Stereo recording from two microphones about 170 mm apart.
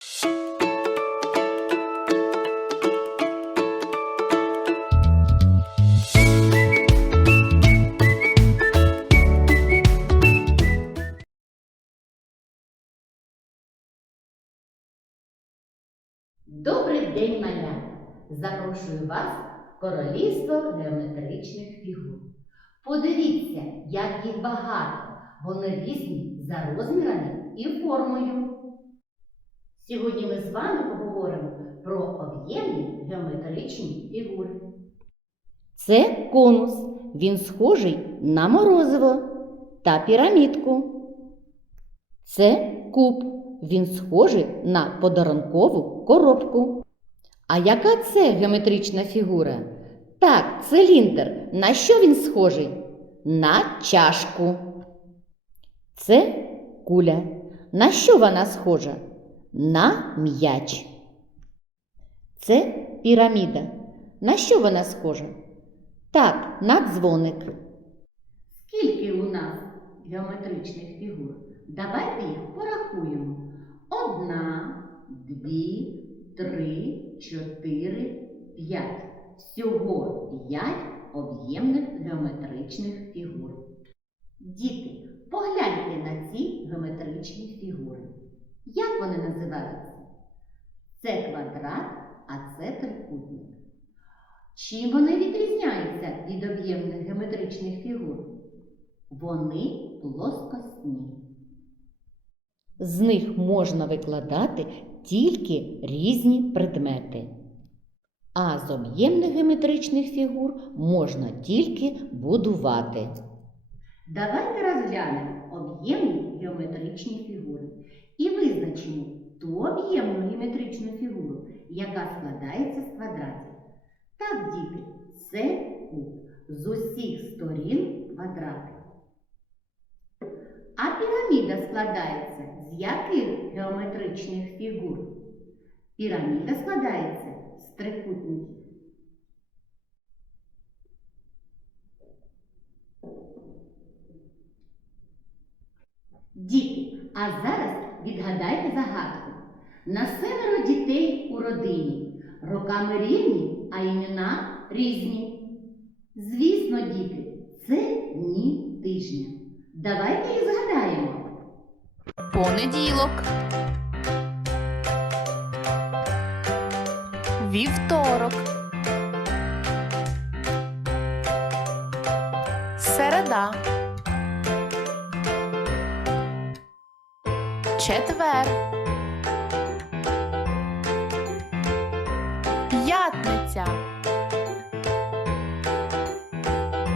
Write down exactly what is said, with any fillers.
Добрий день, малята! Запрошую вас в королівство геометричних фігур. Подивіться, як їх багато. Вони різні за розмірами і формою. Сьогодні ми з вами поговоримо про об'ємні геометричні фігури. Це конус. Він схожий на морозиво та пірамідку. Це куб. Він схожий на подарункову коробку. А яка це геометрична фігура? Так, циліндр. На що він схожий? На чашку. Це куля. На що вона схожа? На м'яч. Це піраміда. На що вона схожа? Так, на дзвоник. Скільки у нас геометричних фігур? Давайте їх порахуємо. Одна, дві, три, чотири, п'ять. Всього п'ять об'ємних геометричних фігур. Діти, погляньте на ці геометричні фігури. Як вони називаються? Це квадрат, а це трикутник. Чим вони відрізняються від об'ємних геометричних фігур? Вони плоскосні. З них можна викладати тільки різні предмети. А з об'ємних геометричних фігур можна тільки будувати. Давайте розглянемо об'ємні геометричні фігури і визначимо ту об'ємну геометричну фігуру, яка складається з квадратів. Так, діти, це куб. З усіх сторін квадрати. А піраміда складається з яких геометричних фігур? Піраміда складається з трикутників. Діти, а зараз відгадайте загадку. На семеро дітей у родині. Роками рівні, а імена різні. Звісно, діти, це дні тижня. Давайте їх згадаємо. Понеділок, вівторок, середа, четвер, п'ятниця,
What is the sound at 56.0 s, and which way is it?
A woman's voice, 30° right (ahead or behind).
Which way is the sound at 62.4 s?
40° right (ahead or behind).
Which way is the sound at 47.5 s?
45° right (ahead or behind).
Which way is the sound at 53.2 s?
35° right (ahead or behind).